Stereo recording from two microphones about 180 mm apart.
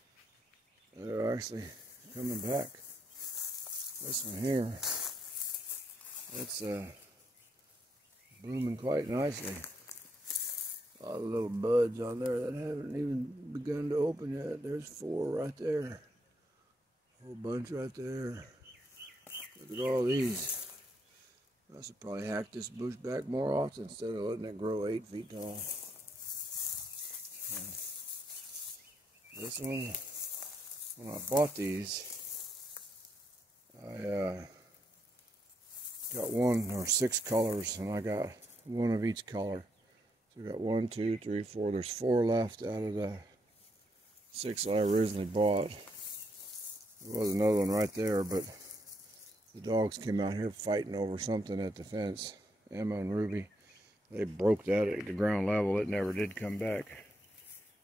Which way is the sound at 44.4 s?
30° right (ahead or behind).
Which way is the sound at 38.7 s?
20° right (ahead or behind).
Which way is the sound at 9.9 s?
15° left (ahead or behind).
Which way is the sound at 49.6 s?
20° right (ahead or behind).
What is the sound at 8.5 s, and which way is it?
Speech, 20° right (ahead or behind).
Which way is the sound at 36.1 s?
15° right (ahead or behind).